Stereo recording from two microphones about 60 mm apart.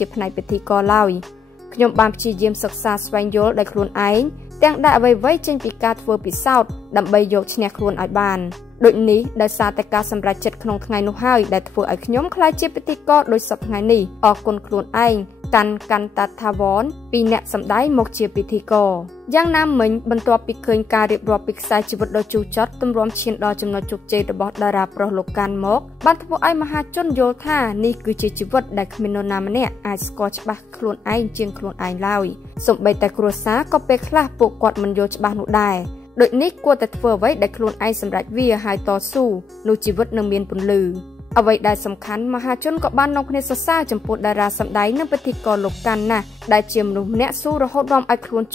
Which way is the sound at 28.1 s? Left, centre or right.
Left.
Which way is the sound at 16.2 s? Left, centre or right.
Left.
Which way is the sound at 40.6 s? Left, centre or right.
Left.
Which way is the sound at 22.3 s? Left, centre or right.
Left.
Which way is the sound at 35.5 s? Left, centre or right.
Left.